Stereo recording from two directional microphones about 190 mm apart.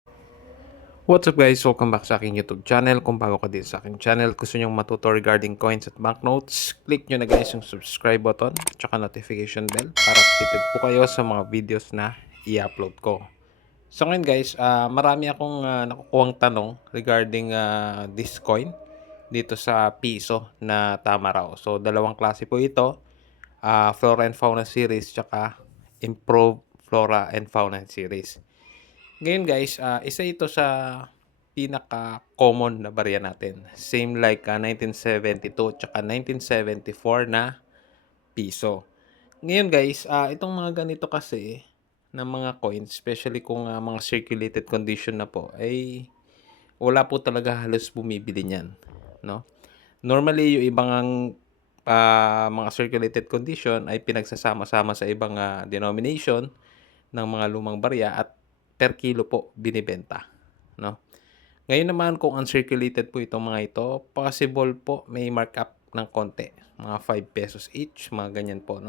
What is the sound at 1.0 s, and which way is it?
Speech, 50° left (ahead or behind).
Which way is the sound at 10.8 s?
45° left (ahead or behind).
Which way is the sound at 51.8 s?
55° left (ahead or behind).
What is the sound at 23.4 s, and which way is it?
Speech, 45° left (ahead or behind).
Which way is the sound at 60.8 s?
45° left (ahead or behind).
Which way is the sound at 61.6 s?
50° left (ahead or behind).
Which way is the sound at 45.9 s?
45° left (ahead or behind).